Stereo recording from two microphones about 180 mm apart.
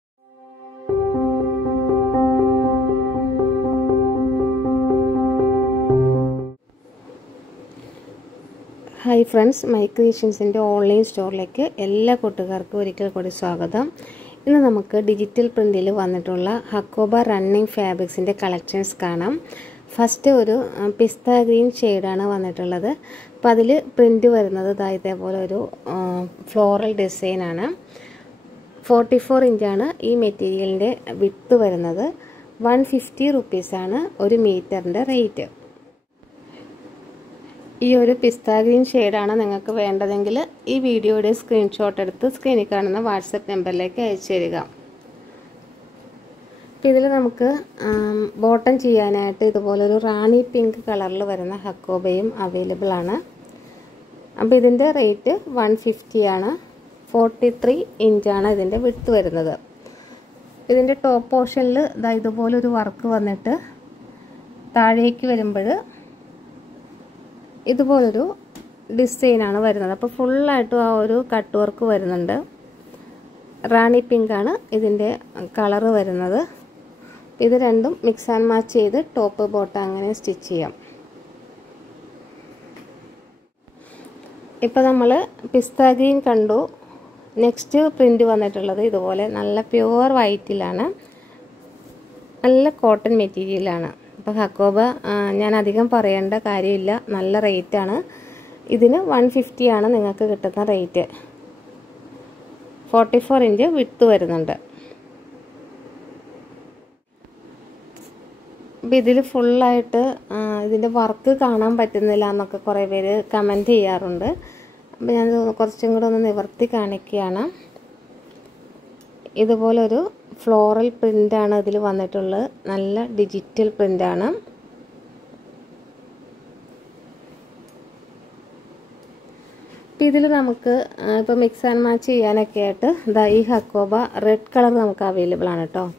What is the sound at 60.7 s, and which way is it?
Speech, 20° left (ahead or behind).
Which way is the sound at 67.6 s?
20° left (ahead or behind).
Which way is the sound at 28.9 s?
5° left (ahead or behind).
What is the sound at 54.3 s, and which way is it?
Speech, 10° left (ahead or behind).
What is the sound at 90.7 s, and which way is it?
Speech, 10° left (ahead or behind).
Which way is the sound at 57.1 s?
5° left (ahead or behind).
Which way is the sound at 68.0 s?
20° left (ahead or behind).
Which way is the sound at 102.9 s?
10° left (ahead or behind).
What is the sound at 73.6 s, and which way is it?
A woman's voice, 10° left (ahead or behind).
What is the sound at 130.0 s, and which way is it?
A woman's voice, 20° left (ahead or behind).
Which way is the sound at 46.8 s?
20° left (ahead or behind).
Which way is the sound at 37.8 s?
10° left (ahead or behind).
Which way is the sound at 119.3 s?
5° left (ahead or behind).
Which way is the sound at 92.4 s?
5° left (ahead or behind).